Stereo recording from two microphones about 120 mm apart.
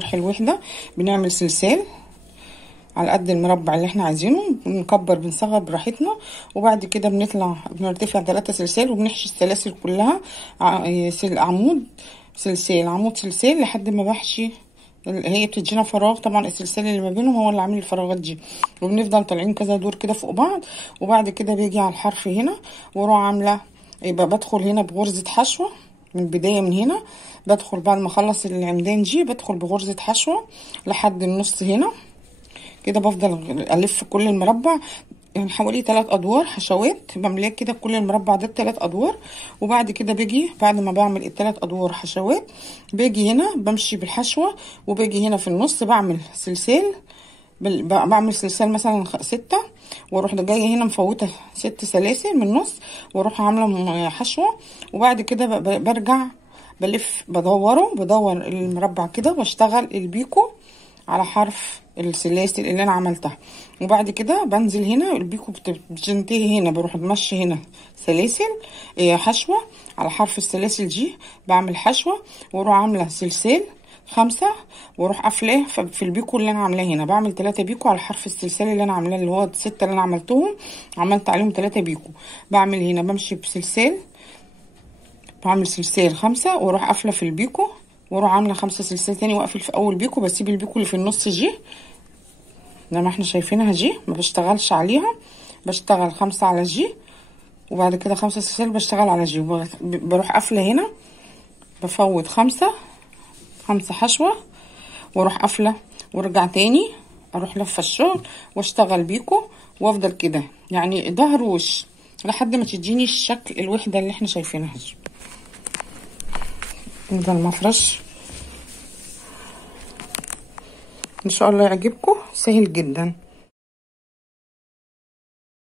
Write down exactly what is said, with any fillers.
الوحده بنعمل سلسال على قد المربع اللي احنا عايزينه، بنكبر بنصغر براحتنا، وبعد كده بنطلع بنرتفع ثلاثة سلسال وبنحشي السلاسل كلها عمود سلسال عمود سلسال لحد ما بحشي. هي بتدينا فراغ طبعا، السلسال اللي ما بينهم هو اللي عامل الفراغات دي، وبنفضل طالعين كذا دور كده فوق بعض. وبعد كده بيجي على الحرف هنا واروح عامله، يبقى بدخل هنا بغرزه حشوه من البدايه، من هنا بدخل بعد ما اخلص العمدان دي بدخل بغرزه حشوه لحد النص هنا كده، بفضل الف كل المربع يعني حوالي ثلاث ادوار حشوات، بملاه كده كل المربع ده ثلاث ادوار. وبعد كده باجي بعد ما بعمل الثلاث ادوار حشوات باجي هنا بمشي بالحشوه، وباجي هنا في النص بعمل سلسال، بعمل سلسال مثلا ستة، واروح جايه هنا مفوته ست سلاسل من النص، واروح عامله حشوه. وبعد كده برجع بلف بدوره بدور المربع كده واشتغل البيكو على حرف السلاسل اللي انا عملتها. وبعد كده بنزل هنا البيكو بتنتهي هنا، بروح ماشيه هنا سلاسل حشوه على حرف السلاسل دي، بعمل حشوه واروح عامله سلسال خمسة واروح قافلاه في البيكو اللي انا عاملاه هنا. بعمل ثلاثة بيكو على حرف السلسال اللي انا عاملاه اللي هو الستة اللي انا عملتهم، عملت عليهم ثلاثة بيكو. بعمل هنا بمشي بسلسال، بعمل سلسال خمسة واروح قافله في البيكو، واروح عامله خمسة سلسال تاني واقفل في اول بيكو، بسيب البيكو اللي في النص دي زي ما احنا شايفينها دي، ما بشتغلش عليها، بشتغل خمسة على جي وبعد كده خمسة سلسال بشتغل على جي، بروح قافله هنا بفوت خمسة خمسة حشوه واروح قافله وارجع تاني اروح لفه الشغل واشتغل بيكو وافضل كده يعني ظهر ووش لحد ما تديني الشكل الوحده اللي احنا شايفينها دي. ده المفرش ان شاء الله يعجبكم، سهل جدا.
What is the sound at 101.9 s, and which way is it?
Speech, 25° left (ahead or behind).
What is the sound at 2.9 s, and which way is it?
Speech, centre (ahead or behind).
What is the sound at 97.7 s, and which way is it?
Speech, centre (ahead or behind).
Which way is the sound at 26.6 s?
Centre (ahead or behind).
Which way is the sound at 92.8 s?
5° left (ahead or behind).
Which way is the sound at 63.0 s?
Centre (ahead or behind).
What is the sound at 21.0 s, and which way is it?
Speech, 5° left (ahead or behind).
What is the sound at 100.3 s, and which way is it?
Speech, 20° left (ahead or behind).